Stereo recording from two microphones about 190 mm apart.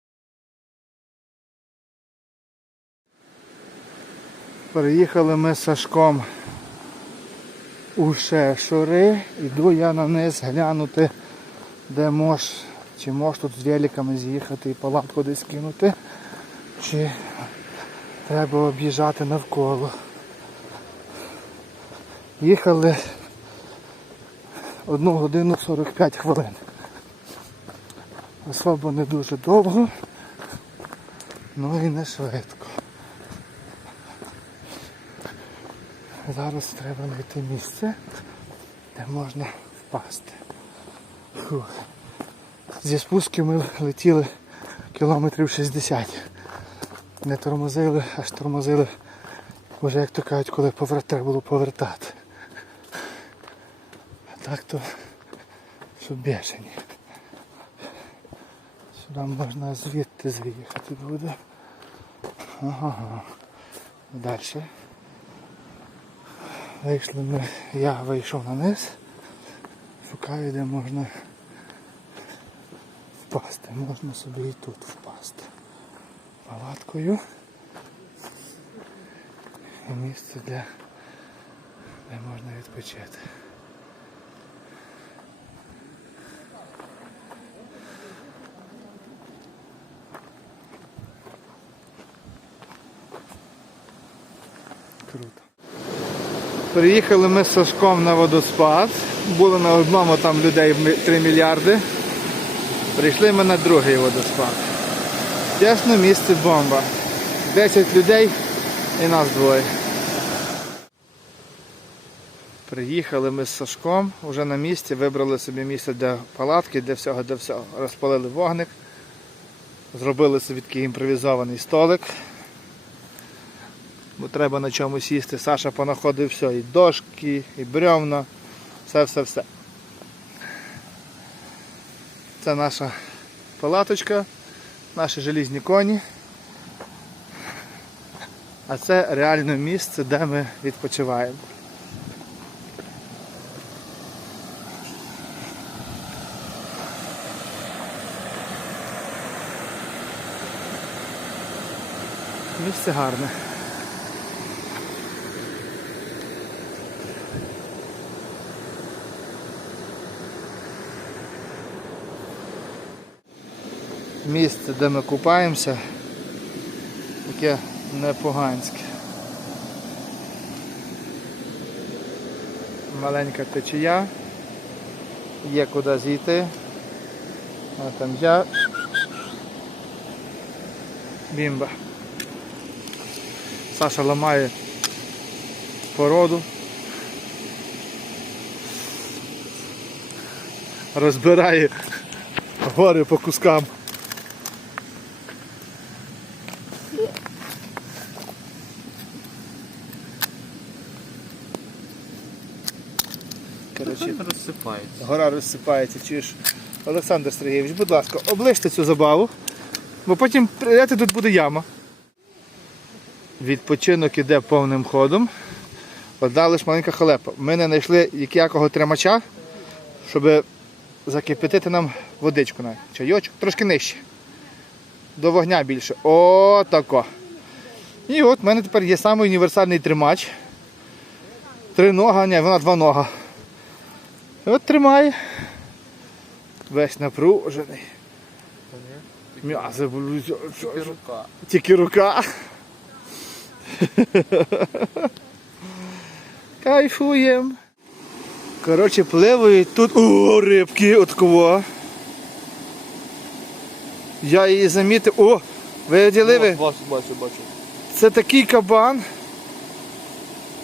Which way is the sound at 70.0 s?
10° right (ahead or behind).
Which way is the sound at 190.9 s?
5° right (ahead or behind).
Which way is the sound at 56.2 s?
5° right (ahead or behind).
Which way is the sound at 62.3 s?
Centre (ahead or behind).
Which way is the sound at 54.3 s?
Centre (ahead or behind).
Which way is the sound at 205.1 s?
5° right (ahead or behind).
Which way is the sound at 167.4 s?
Centre (ahead or behind).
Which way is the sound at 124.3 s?
Centre (ahead or behind).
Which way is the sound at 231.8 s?
Centre (ahead or behind).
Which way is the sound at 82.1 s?
Centre (ahead or behind).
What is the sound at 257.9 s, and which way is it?
Speech, centre (ahead or behind).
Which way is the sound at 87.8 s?
Centre (ahead or behind).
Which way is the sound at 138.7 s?
5° right (ahead or behind).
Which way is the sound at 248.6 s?
Centre (ahead or behind).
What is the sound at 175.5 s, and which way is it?
Speech, 10° right (ahead or behind).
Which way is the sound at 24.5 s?
10° right (ahead or behind).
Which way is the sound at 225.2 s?
Centre (ahead or behind).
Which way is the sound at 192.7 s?
5° right (ahead or behind).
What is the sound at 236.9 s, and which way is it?
Speech, centre (ahead or behind).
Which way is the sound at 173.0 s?
5° right (ahead or behind).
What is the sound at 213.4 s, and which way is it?
Speech, 5° right (ahead or behind).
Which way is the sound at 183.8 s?
Centre (ahead or behind).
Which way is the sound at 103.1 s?
5° right (ahead or behind).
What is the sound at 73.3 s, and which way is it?
Speech, 10° right (ahead or behind).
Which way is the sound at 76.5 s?
Centre (ahead or behind).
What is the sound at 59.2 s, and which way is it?
Speech, 10° right (ahead or behind).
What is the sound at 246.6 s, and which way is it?
Speech, 5° left (ahead or behind).